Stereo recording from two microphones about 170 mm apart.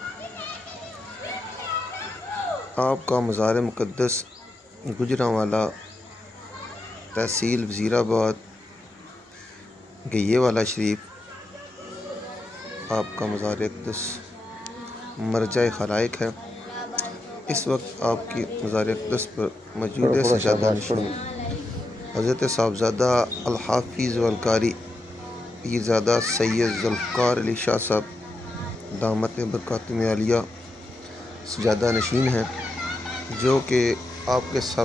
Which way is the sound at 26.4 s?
5° left (ahead or behind).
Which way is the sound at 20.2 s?
15° right (ahead or behind).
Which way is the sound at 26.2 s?
15° right (ahead or behind).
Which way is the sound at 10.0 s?
5° left (ahead or behind).